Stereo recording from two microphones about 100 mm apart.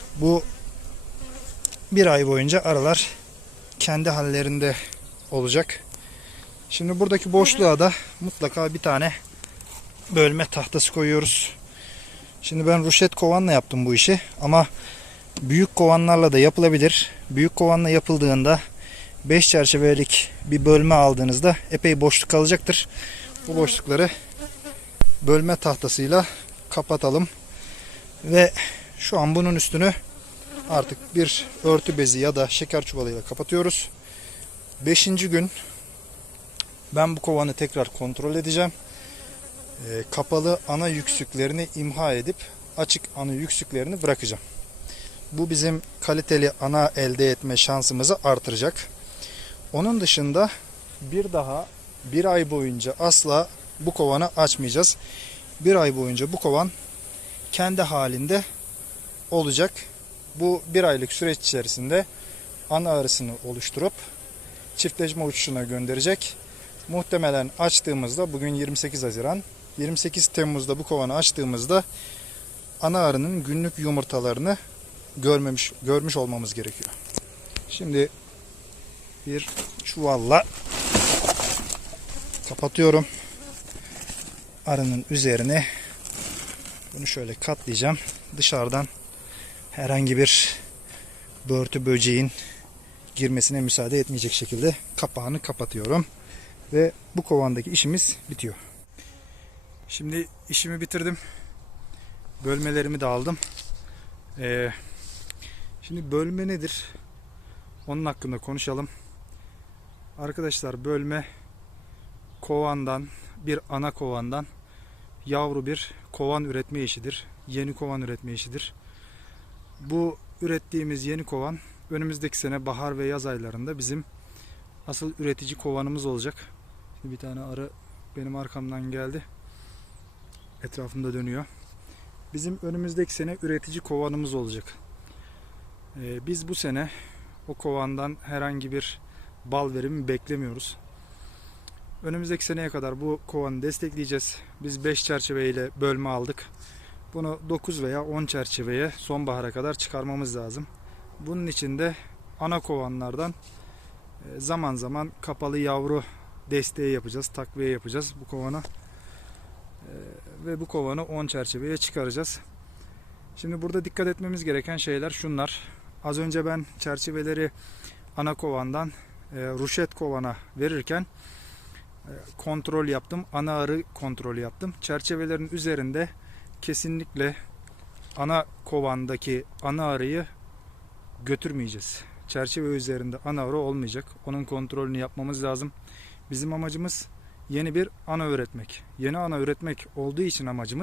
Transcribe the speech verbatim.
Bu bir ay boyunca arılar kendi hallerinde olacak. Şimdi buradaki boşluğa da mutlaka bir tane bölme tahtası koyuyoruz. Şimdi ben ruşet kovanla yaptım bu işi ama büyük kovanlarla da yapılabilir. Büyük kovanla yapıldığında beş çerçevelik bir bölme aldığınızda epey boşluk kalacaktır. Bu boşlukları bölme tahtasıyla kapatalım. Ve şu an bunun üstünü artık bir örtü bezi ya da şeker çuvalıyla kapatıyoruz. beşinci gün ben bu kovanı tekrar kontrol edeceğim. E, kapalı ana yüksüklerini imha edip açık ana yüksüklerini bırakacağım. Bu bizim kaliteli ana elde etme şansımızı artıracak. Onun dışında bir daha bir ay boyunca asla bu kovanı açmayacağız. Bir ay boyunca bu kovan kendi halinde olacak. Bu bir aylık süreç içerisinde ana arısını oluşturup çiftleşme uçuşuna gönderecek. Muhtemelen açtığımızda, bugün yirmi sekiz Haziran, yirmi sekiz Temmuz'da bu kovanı açtığımızda ana arının günlük yumurtalarını görmemiş, görmüş olmamız gerekiyor. Şimdi bir çuvalla kapatıyorum. Arının üzerine bunu şöyle katlayacağım. Dışarıdan herhangi bir börtü böceğin girmesine müsaade etmeyecek şekilde kapağını kapatıyorum. Ve bu kovandaki işimiz bitiyor. Şimdi işimi bitirdim. Bölmelerimi de aldım. Ee, şimdi bölme nedir? Onun hakkında konuşalım. Arkadaşlar, bölme kovandan, bir ana kovandan yavru bir kovan üretme işidir. Yeni kovan üretme işidir. Bu ürettiğimiz yeni kovan önümüzdeki sene bahar ve yaz aylarında bizim asıl üretici kovanımız olacak. Şimdi bir tane arı benim arkamdan geldi. Etrafımda dönüyor. Bizim önümüzdeki sene üretici kovanımız olacak. Ee, biz bu sene o kovandan herhangi bir bal verimi beklemiyoruz. Önümüzdeki seneye kadar bu kovanı destekleyeceğiz. Biz beş çerçeveyle bölme aldık. Bunu dokuz veya on çerçeveye sonbahara kadar çıkarmamız lazım. Bunun için de ana kovanlardan zaman zaman kapalı yavru desteği yapacağız, takviye yapacağız bu kovana. Ve bu kovanı on çerçeveye çıkaracağız. Şimdi burada dikkat etmemiz gereken şeyler şunlar. Az önce ben çerçeveleri ana kovandan e, ruşet kovana verirken e, kontrol yaptım. Ana arı kontrolü yaptım. Çerçevelerin üzerinde kesinlikle ana kovandaki ana arıyı götürmeyeceğiz. Çerçeve üzerinde ana arı olmayacak. Onun kontrolünü yapmamız lazım. Bizim amacımız yeni bir ana üretmek. Yeni ana üretmek olduğu için amacımız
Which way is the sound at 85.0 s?
45° right (ahead or behind).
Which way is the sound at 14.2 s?
20° right (ahead or behind).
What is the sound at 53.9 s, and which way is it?
Speech, 30° right (ahead or behind).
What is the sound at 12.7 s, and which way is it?
Speech, 25° right (ahead or behind).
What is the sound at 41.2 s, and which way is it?
Speech, 30° right (ahead or behind).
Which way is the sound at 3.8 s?
30° right (ahead or behind).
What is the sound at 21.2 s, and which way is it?
Speech, 20° right (ahead or behind).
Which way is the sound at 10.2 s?
10° right (ahead or behind).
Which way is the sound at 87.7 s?
50° right (ahead or behind).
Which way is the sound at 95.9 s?
10° left (ahead or behind).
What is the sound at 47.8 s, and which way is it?
Speech, 35° right (ahead or behind).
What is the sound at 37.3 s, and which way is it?
Speech, 25° right (ahead or behind).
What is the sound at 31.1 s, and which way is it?
Speech, 35° right (ahead or behind).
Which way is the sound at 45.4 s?
35° right (ahead or behind).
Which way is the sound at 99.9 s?
20° right (ahead or behind).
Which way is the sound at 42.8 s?
30° right (ahead or behind).